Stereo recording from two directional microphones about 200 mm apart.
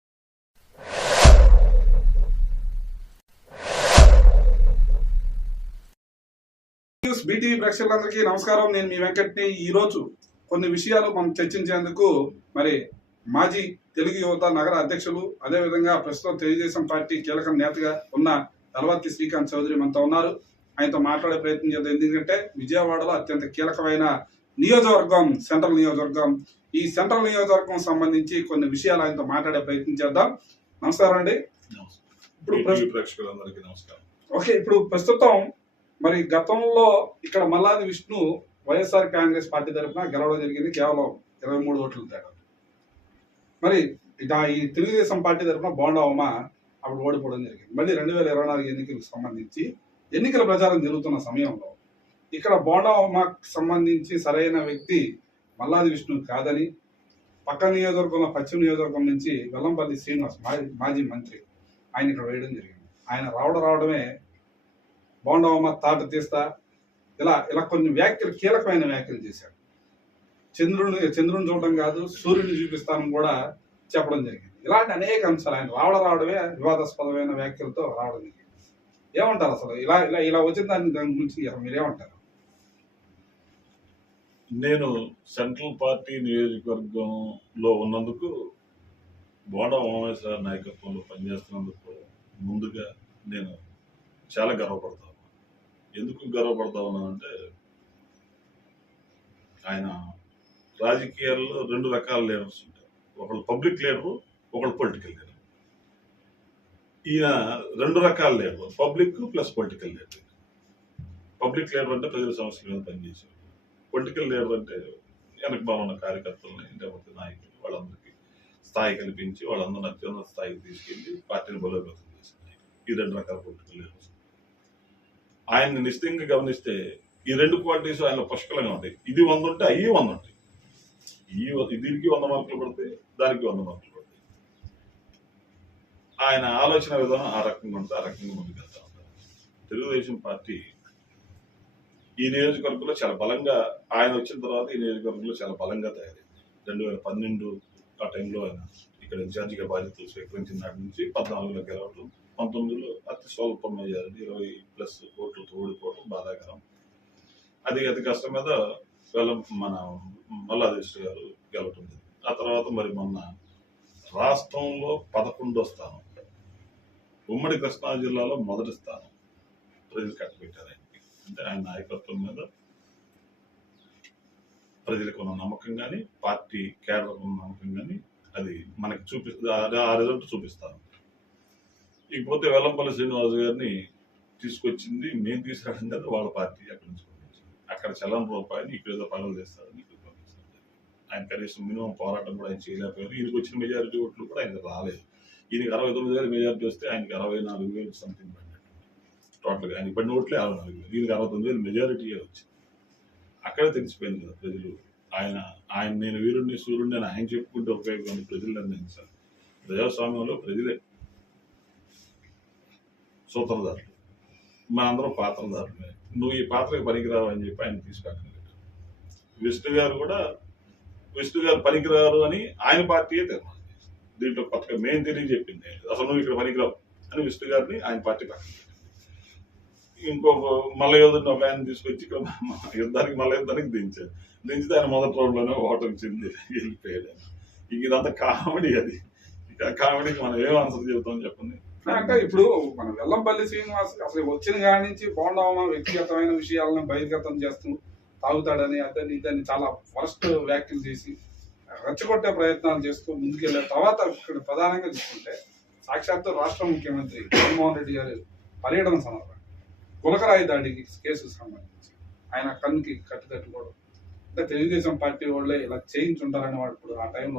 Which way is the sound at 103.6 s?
10° right (ahead or behind).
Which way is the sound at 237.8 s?
10° right (ahead or behind).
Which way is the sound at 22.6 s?
15° left (ahead or behind).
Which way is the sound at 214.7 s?
10° right (ahead or behind).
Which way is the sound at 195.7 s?
10° right (ahead or behind).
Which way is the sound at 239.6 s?
10° right (ahead or behind).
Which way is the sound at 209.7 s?
10° right (ahead or behind).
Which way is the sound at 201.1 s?
10° right (ahead or behind).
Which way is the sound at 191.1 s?
10° right (ahead or behind).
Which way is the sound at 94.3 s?
10° right (ahead or behind).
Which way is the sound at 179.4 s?
10° right (ahead or behind).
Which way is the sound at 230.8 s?
10° right (ahead or behind).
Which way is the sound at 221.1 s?
10° right (ahead or behind).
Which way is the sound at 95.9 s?
5° right (ahead or behind).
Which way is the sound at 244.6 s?
10° left (ahead or behind).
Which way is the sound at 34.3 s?
10° left (ahead or behind).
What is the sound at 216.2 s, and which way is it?
A man's voice, 10° right (ahead or behind).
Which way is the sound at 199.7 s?
10° right (ahead or behind).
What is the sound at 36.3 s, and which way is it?
A man's voice, 10° left (ahead or behind).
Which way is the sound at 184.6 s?
10° right (ahead or behind).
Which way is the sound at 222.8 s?
10° right (ahead or behind).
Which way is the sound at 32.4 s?
15° left (ahead or behind).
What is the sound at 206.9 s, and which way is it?
A man's voice, 10° right (ahead or behind).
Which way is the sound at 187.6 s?
10° right (ahead or behind).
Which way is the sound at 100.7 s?
10° right (ahead or behind).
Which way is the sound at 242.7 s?
10° left (ahead or behind).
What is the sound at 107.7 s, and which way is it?
A man's voice, 10° right (ahead or behind).